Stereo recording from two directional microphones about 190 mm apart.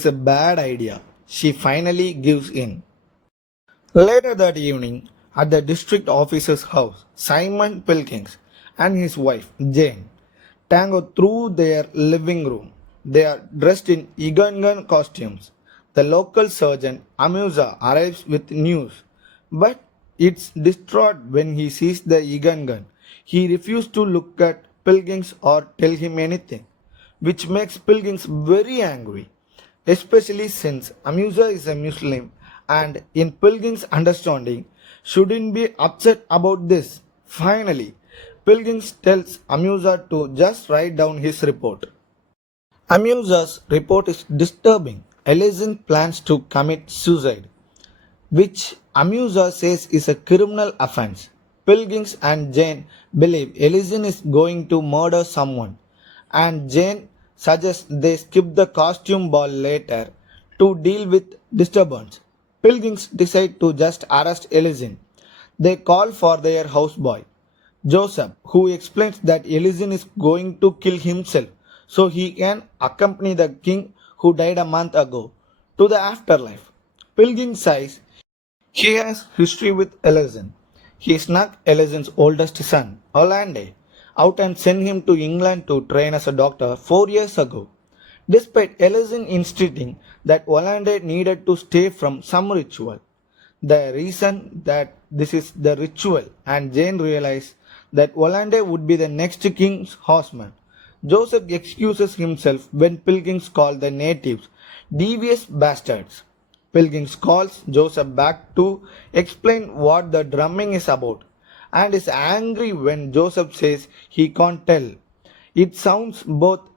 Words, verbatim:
It's a bad idea. She finally gives in. Later that evening, at the district officer's house, Simon Pilkings and his wife, Jane, tango through their living room. They are dressed in Ugandan costumes. The local surgeon, Amusa, arrives with news, but it's distraught when he sees the Ugandan. He refuses to look at Pilkings or tell him anything, which makes Pilkings very angry, especially since Amusa is a Muslim and in Pilkings' understanding shouldn't be upset about this. Finally, Pilkings tells Amusa to just write down his report. Amusa's report is disturbing. Ellison plans to commit suicide, which Amusa says is a criminal offense. Pilkings and Jane believe Ellison is going to murder someone, and Jane suggests they skip the costume ball later to deal with disturbance. Pilkings decide to just arrest Ellison. They call for their houseboy, Joseph, who explains that Ellison is going to kill himself so he can accompany the king who died a month ago to the afterlife. Pilkings says he has history with Ellison. He snuck Ellison's oldest son, Orlando, out and sent him to England to train as a doctor four years ago, despite Ellison insisting that Orlando needed to stay from some ritual. The reason that this is the ritual, and Jane realizes that Orlando would be the next king's horseman. Joseph excuses himself when Pilkings calls the natives devious bastards. Pilkings calls Joseph back to explain what the drumming is about and is angry when Joseph says he can't tell. It sounds both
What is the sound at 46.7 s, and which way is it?
Speech, 30° left (ahead or behind).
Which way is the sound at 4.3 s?
45° left (ahead or behind).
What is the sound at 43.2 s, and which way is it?
Speech, 35° left (ahead or behind).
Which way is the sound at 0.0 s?
55° left (ahead or behind).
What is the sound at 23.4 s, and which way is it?
Speech, 50° left (ahead or behind).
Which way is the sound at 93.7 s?
45° left (ahead or behind).